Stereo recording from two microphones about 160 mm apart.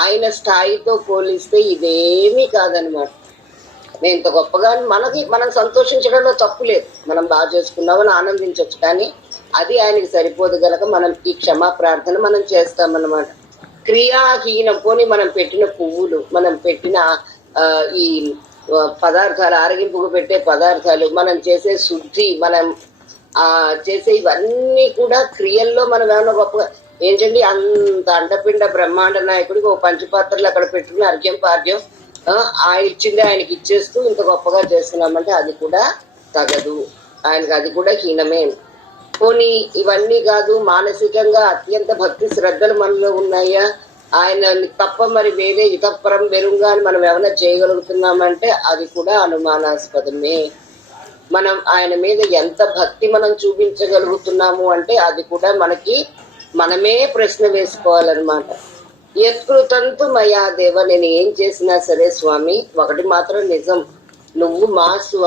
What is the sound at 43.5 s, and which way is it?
Speech, 35° right (ahead or behind).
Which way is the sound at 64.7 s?
35° right (ahead or behind).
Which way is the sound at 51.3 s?
35° right (ahead or behind).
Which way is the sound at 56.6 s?
35° right (ahead or behind).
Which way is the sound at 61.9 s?
15° right (ahead or behind).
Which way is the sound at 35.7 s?
35° right (ahead or behind).